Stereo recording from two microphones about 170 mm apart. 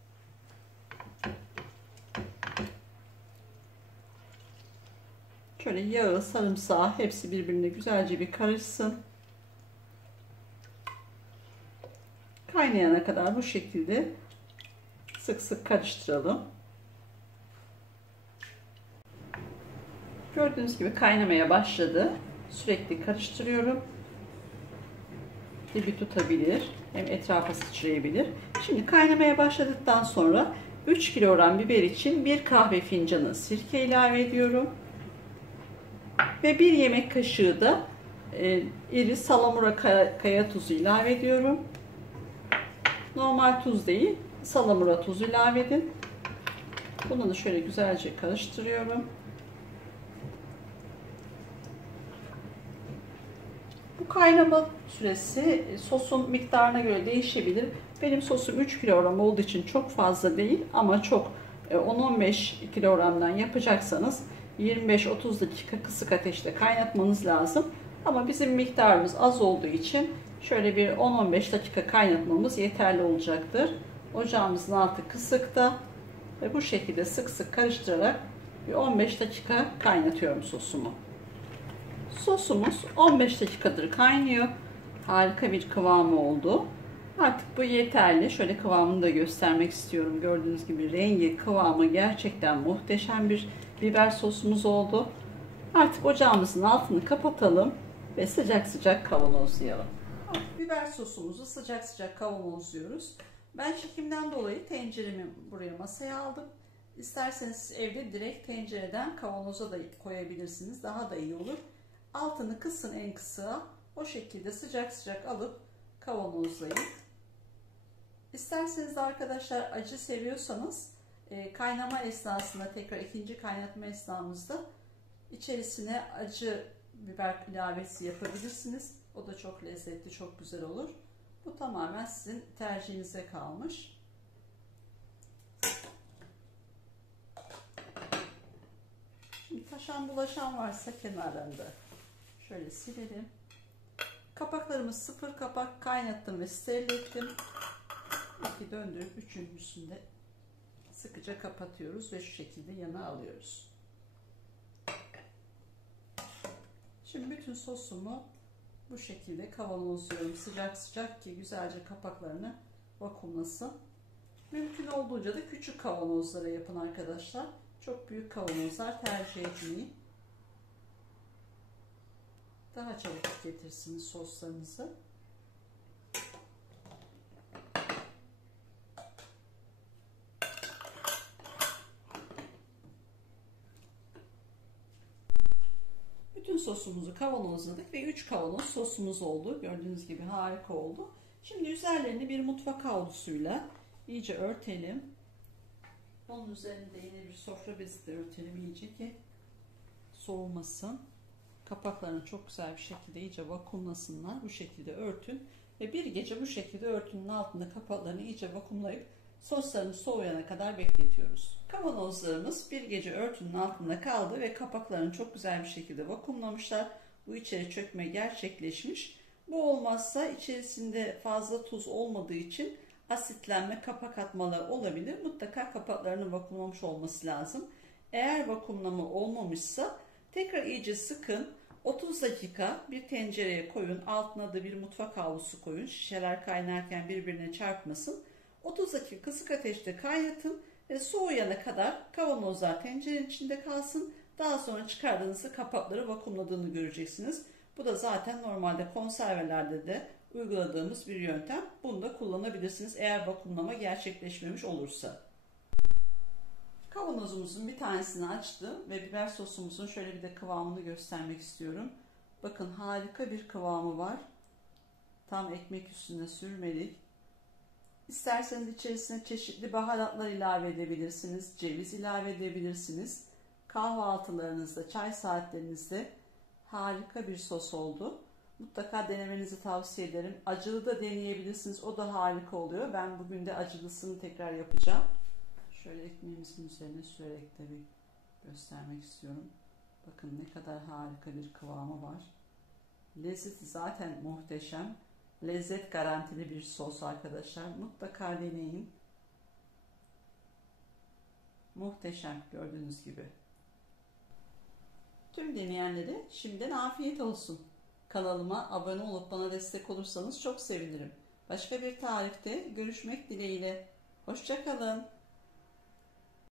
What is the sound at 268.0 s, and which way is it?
A woman's voice, 20° left (ahead or behind).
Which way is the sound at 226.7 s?
45° right (ahead or behind).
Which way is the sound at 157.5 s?
20° left (ahead or behind).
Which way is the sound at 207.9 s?
45° right (ahead or behind).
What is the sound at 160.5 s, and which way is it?
Speech, 20° left (ahead or behind).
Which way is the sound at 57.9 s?
35° left (ahead or behind).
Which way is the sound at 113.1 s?
20° left (ahead or behind).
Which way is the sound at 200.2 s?
30° right (ahead or behind).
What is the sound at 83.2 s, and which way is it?
A woman's voice, 35° left (ahead or behind).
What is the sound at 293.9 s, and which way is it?
Speech, 15° left (ahead or behind).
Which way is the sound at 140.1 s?
15° left (ahead or behind).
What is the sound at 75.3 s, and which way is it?
A woman's voice, 35° left (ahead or behind).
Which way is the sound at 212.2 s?
50° right (ahead or behind).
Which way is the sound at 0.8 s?
Centre (ahead or behind).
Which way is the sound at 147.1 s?
10° left (ahead or behind).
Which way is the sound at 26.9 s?
35° left (ahead or behind).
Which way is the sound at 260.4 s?
20° left (ahead or behind).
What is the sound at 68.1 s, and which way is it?
A woman's voice, 35° left (ahead or behind).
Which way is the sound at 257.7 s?
20° left (ahead or behind).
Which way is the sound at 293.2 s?
20° left (ahead or behind).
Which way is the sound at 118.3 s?
20° left (ahead or behind).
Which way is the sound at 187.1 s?
60° right (ahead or behind).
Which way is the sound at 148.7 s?
15° left (ahead or behind).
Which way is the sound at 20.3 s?
30° left (ahead or behind).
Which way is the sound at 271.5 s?
20° left (ahead or behind).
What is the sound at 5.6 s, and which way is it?
Speech, 35° left (ahead or behind).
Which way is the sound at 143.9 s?
15° left (ahead or behind).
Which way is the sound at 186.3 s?
50° right (ahead or behind).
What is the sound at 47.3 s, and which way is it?
Speech, 35° left (ahead or behind).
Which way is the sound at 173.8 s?
20° left (ahead or behind).